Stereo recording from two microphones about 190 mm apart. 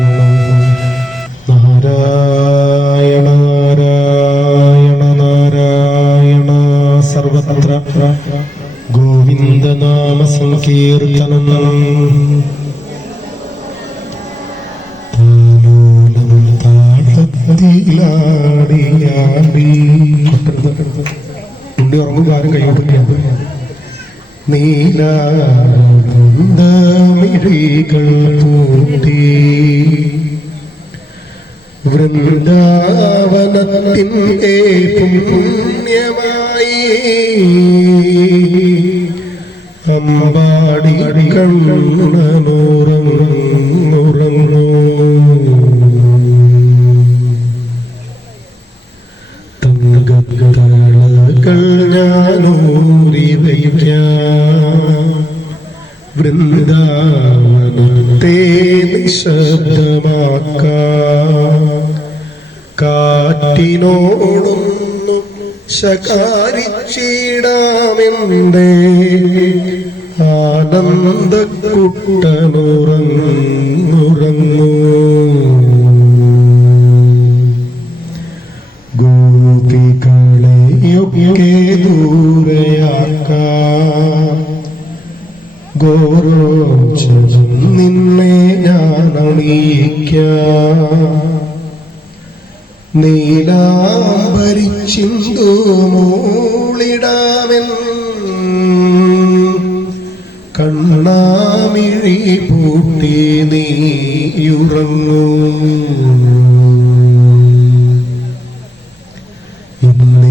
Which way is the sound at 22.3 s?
55° left (ahead or behind).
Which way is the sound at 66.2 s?
60° left (ahead or behind).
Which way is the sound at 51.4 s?
65° left (ahead or behind).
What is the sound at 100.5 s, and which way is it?
Mantra, 65° left (ahead or behind).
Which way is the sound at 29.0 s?
55° left (ahead or behind).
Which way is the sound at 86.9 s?
50° left (ahead or behind).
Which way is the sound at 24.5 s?
55° left (ahead or behind).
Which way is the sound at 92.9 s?
55° left (ahead or behind).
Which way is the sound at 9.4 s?
40° left (ahead or behind).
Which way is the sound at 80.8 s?
50° left (ahead or behind).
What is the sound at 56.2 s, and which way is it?
Mantra, 75° left (ahead or behind).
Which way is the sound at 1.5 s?
40° left (ahead or behind).